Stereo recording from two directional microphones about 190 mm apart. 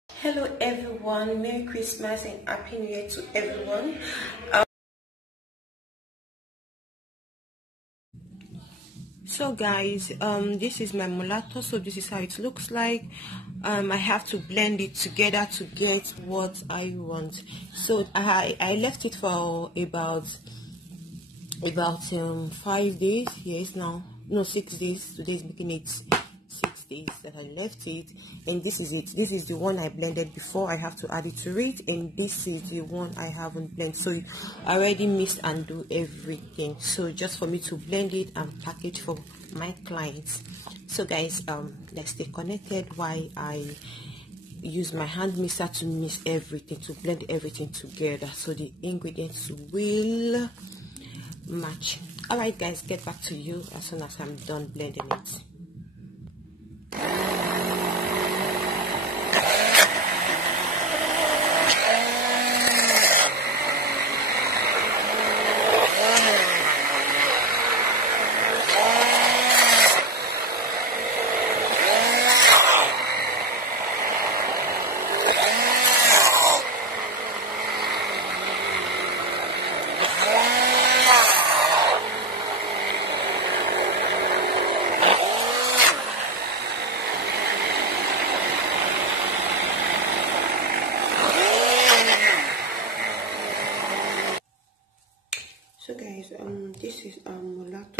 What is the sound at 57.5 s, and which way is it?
Vehicle, 50° right (ahead or behind).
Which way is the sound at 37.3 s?
25° left (ahead or behind).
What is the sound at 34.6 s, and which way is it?
A woman's voice, 30° left (ahead or behind).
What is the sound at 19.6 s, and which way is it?
A woman's voice, 25° left (ahead or behind).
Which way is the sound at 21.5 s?
25° left (ahead or behind).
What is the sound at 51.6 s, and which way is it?
A woman's voice, 25° left (ahead or behind).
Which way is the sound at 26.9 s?
20° left (ahead or behind).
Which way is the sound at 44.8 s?
20° left (ahead or behind).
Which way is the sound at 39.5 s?
25° left (ahead or behind).